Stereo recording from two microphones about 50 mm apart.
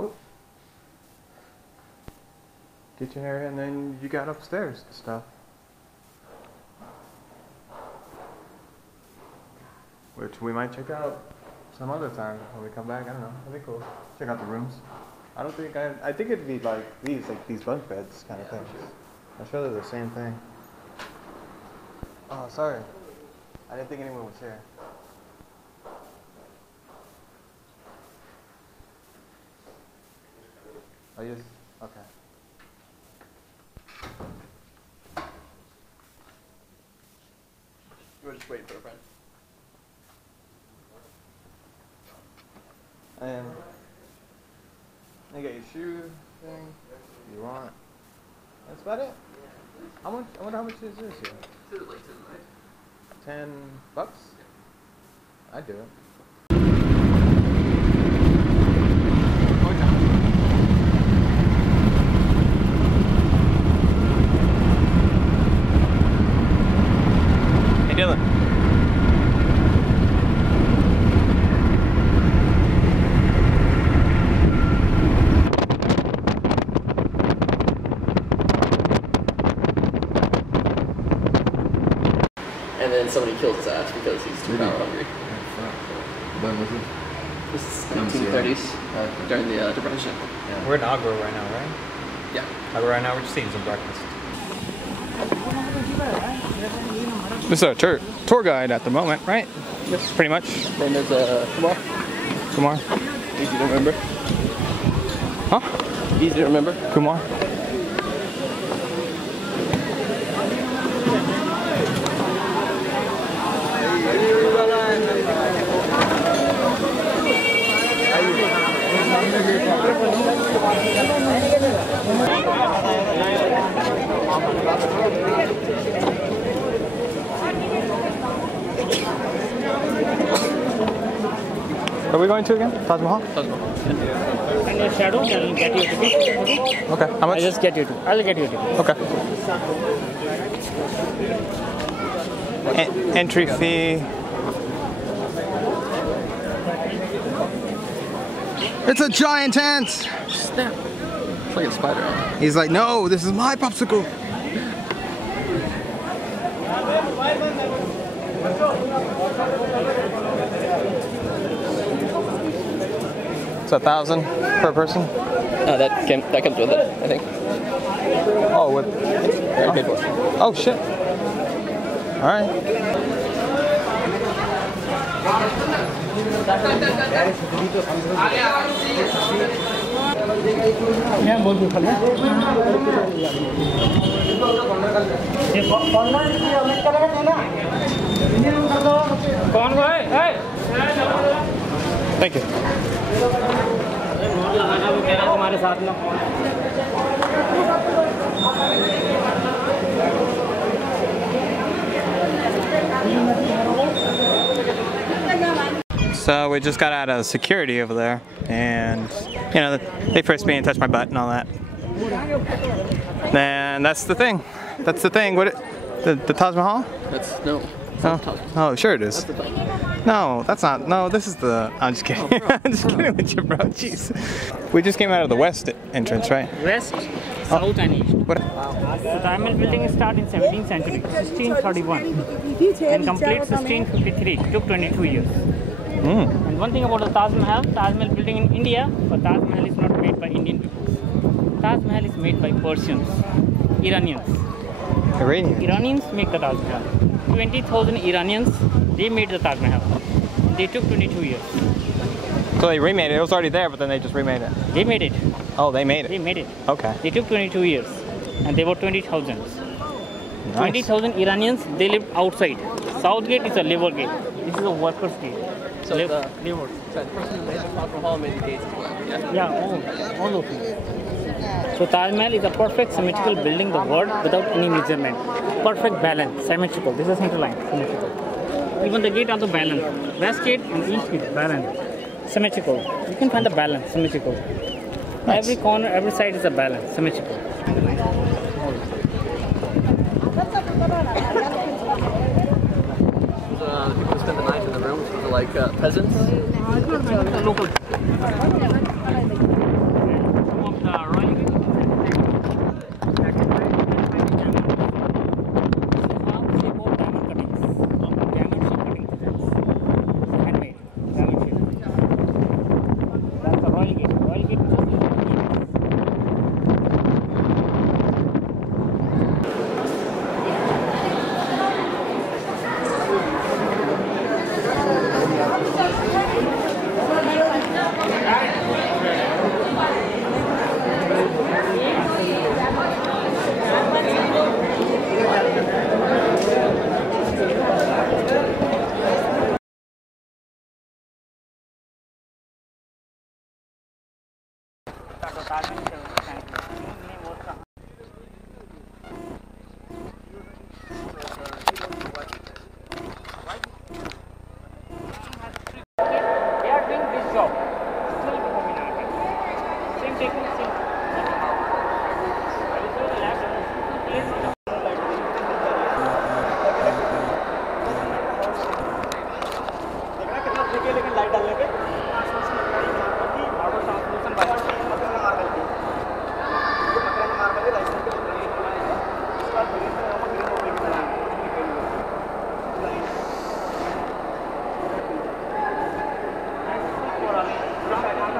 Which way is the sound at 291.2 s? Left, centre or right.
Left.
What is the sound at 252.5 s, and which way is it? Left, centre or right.
Speech, right.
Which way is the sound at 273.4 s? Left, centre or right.
Left.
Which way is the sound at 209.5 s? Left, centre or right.
Centre.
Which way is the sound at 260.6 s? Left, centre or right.
Centre.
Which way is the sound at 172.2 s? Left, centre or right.
Centre.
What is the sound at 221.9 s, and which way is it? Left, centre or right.
Speech, right.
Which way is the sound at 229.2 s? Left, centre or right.
Right.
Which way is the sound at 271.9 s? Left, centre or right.
Left.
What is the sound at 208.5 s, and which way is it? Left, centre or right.
Speech, centre.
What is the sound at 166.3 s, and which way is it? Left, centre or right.
A man's voice, left.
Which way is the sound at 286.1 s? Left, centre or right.
Left.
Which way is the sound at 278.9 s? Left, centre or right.
Left.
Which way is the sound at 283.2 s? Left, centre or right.
Left.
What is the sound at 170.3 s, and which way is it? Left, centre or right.
Speech, centre.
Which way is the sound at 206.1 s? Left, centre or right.
Centre.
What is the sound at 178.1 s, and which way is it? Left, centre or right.
Speech, centre.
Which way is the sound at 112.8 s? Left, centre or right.
Left.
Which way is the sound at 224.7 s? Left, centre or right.
Left.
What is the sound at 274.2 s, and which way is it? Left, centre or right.
Speech, left.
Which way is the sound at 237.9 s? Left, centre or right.
Right.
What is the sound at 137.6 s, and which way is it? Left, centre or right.
Speech, left.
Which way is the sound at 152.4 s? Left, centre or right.
Centre.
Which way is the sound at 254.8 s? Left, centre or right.
Centre.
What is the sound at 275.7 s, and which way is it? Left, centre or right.
Speech, left.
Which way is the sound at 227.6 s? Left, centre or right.
Centre.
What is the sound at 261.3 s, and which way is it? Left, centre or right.
Speech, centre.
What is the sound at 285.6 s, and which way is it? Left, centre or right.
Speech, left.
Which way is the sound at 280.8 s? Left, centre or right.
Left.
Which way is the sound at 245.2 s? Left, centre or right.
Right.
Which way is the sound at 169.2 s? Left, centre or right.
Left.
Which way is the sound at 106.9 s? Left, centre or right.
Right.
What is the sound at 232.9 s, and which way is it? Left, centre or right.
Speech, right.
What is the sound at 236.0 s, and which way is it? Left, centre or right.
Speech, right.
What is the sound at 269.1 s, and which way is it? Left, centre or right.
Speech, right.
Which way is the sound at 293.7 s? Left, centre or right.
Right.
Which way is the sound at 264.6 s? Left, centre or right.
Right.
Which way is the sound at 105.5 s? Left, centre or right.
Right.